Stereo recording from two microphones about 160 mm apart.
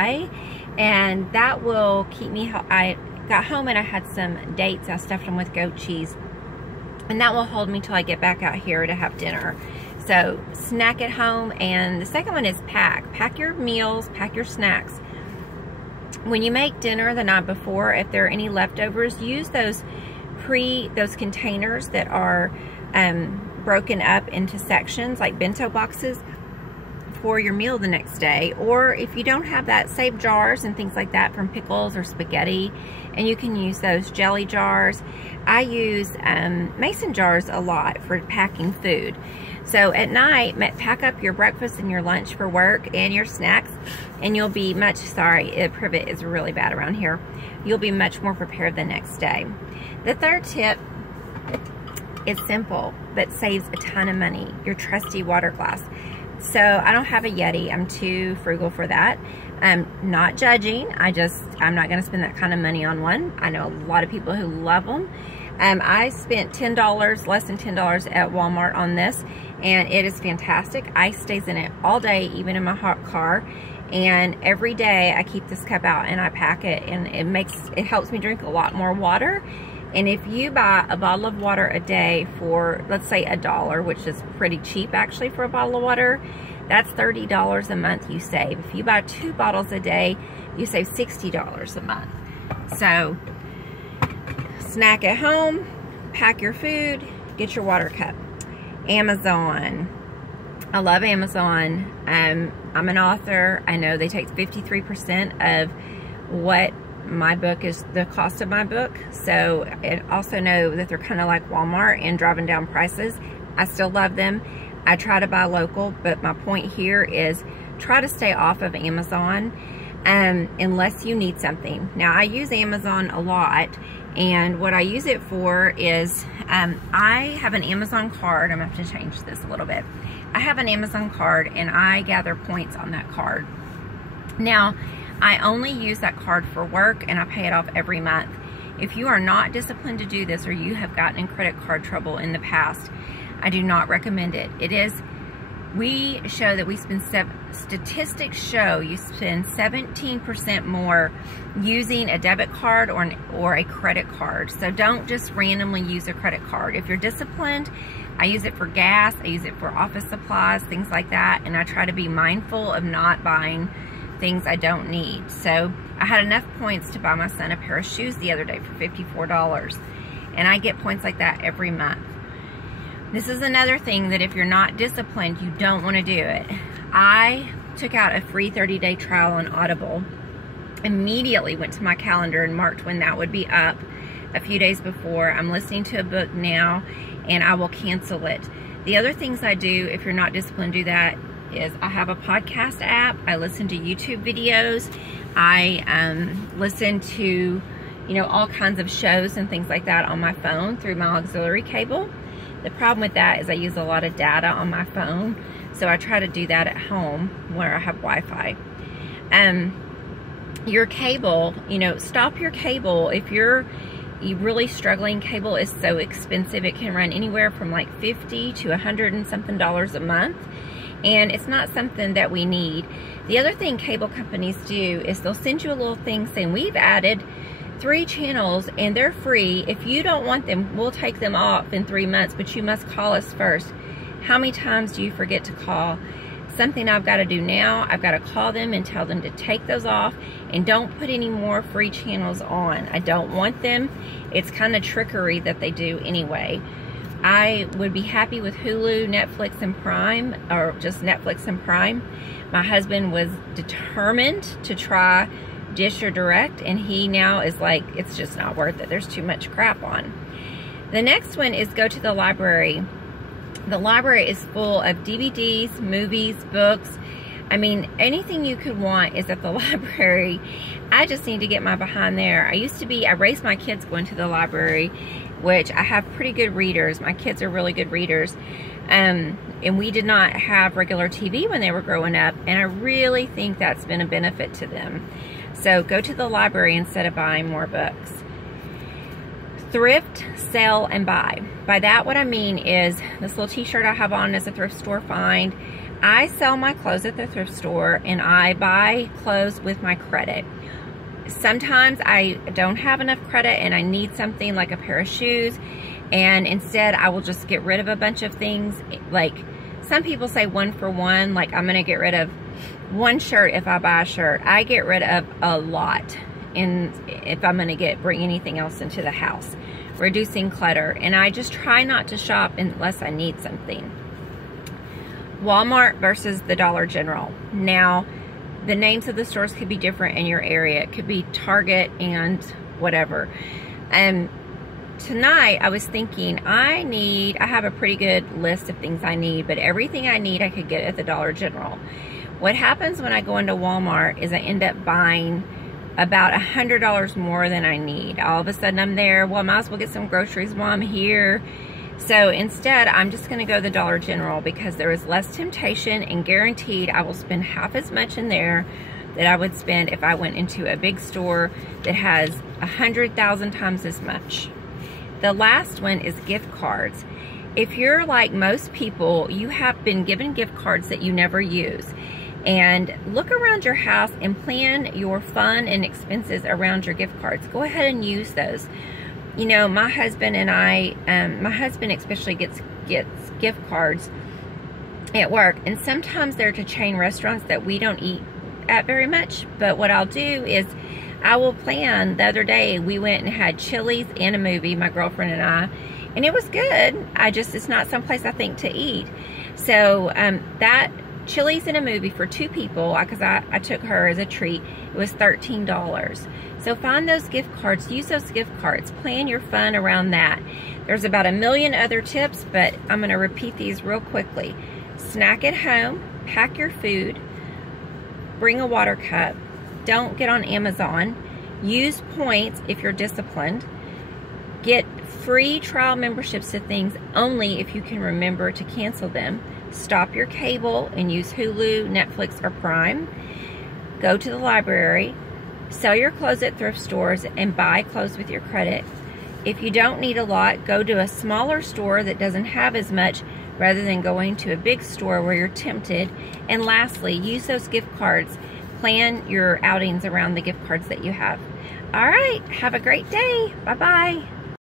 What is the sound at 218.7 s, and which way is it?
Speech, 30° left (ahead or behind).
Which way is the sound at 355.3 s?
10° right (ahead or behind).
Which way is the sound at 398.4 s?
15° right (ahead or behind).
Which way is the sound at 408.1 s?
10° right (ahead or behind).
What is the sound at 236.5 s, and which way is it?
Speech, 10° right (ahead or behind).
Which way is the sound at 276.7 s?
10° right (ahead or behind).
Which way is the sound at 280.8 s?
5° right (ahead or behind).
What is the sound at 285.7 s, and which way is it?
Speech, 20° left (ahead or behind).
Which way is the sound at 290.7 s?
20° left (ahead or behind).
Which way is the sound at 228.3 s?
10° right (ahead or behind).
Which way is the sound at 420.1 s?
5° right (ahead or behind).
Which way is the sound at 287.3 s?
25° left (ahead or behind).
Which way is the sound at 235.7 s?
30° left (ahead or behind).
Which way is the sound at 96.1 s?
20° left (ahead or behind).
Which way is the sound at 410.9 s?
Centre (ahead or behind).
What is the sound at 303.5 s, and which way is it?
A woman's voice, 10° right (ahead or behind).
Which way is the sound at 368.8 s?
20° left (ahead or behind).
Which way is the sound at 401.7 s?
10° right (ahead or behind).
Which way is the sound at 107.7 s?
15° left (ahead or behind).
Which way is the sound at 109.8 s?
15° left (ahead or behind).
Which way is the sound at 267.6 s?
10° right (ahead or behind).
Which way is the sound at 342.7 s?
20° left (ahead or behind).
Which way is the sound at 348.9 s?
15° right (ahead or behind).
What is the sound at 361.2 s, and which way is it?
Speech, 20° left (ahead or behind).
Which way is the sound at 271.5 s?
10° right (ahead or behind).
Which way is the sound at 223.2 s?
10° right (ahead or behind).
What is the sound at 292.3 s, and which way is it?
A woman's voice, 10° right (ahead or behind).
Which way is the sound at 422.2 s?
10° right (ahead or behind).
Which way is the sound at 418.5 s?
Centre (ahead or behind).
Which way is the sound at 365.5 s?
10° right (ahead or behind).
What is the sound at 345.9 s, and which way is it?
Speech, 15° left (ahead or behind).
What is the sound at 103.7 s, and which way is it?
Speech, 10° right (ahead or behind).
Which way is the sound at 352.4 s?
15° left (ahead or behind).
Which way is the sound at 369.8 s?
10° right (ahead or behind).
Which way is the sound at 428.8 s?
10° right (ahead or behind).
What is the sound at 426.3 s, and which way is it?
Speech, 10° right (ahead or behind).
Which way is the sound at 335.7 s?
15° right (ahead or behind).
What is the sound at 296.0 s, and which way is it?
A woman's voice, 20° left (ahead or behind).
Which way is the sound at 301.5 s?
10° right (ahead or behind).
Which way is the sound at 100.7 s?
15° left (ahead or behind).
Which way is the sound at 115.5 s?
20° left (ahead or behind).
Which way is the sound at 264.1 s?
10° right (ahead or behind).